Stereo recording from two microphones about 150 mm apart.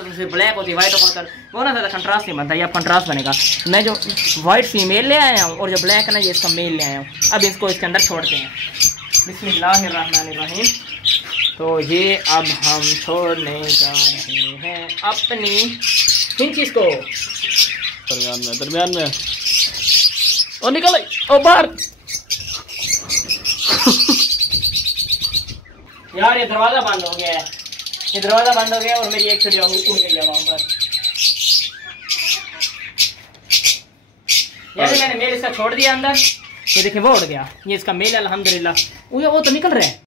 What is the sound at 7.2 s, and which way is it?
Speech, 20° right (ahead or behind).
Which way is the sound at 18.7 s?
10° left (ahead or behind).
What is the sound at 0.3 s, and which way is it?
A man's voice, 20° right (ahead or behind).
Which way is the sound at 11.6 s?
20° left (ahead or behind).